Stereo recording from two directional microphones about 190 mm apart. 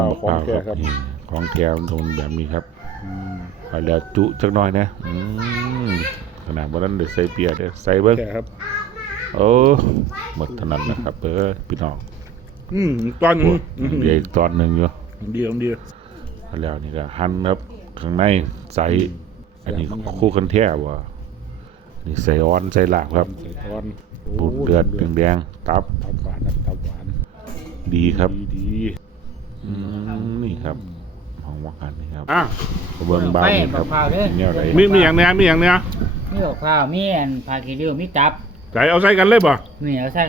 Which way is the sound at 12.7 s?
15° right (ahead or behind).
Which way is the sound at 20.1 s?
30° right (ahead or behind).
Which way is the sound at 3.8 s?
40° right (ahead or behind).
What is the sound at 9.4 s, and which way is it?
Speech, 40° right (ahead or behind).